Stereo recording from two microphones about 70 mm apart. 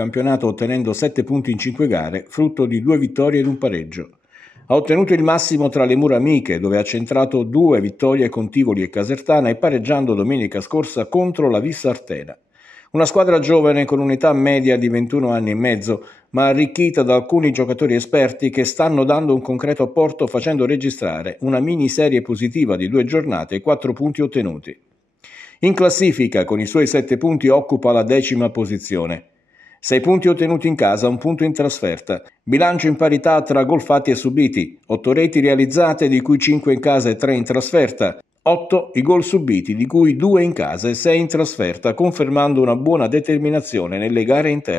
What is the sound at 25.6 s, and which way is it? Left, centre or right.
A man's voice, centre.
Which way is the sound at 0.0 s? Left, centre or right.
Left.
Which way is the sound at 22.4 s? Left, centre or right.
Left.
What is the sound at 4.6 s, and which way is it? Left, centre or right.
A man's voice, centre.